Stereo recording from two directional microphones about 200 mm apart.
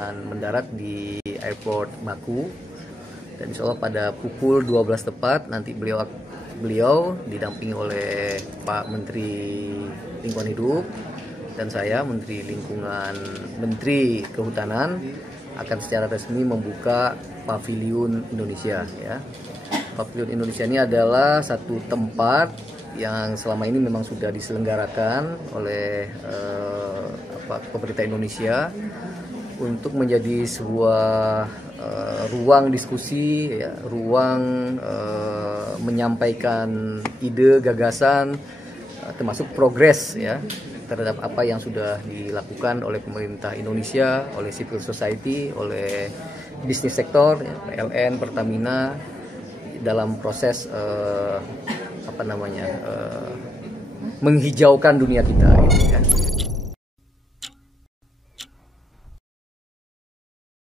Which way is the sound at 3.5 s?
10° right (ahead or behind).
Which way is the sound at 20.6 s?
10° right (ahead or behind).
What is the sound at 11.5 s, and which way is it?
Speech, centre (ahead or behind).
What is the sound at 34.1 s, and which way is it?
Mantra, 5° right (ahead or behind).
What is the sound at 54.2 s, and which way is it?
Speech, 5° right (ahead or behind).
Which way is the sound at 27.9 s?
5° right (ahead or behind).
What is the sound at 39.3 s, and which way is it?
Mantra, 5° right (ahead or behind).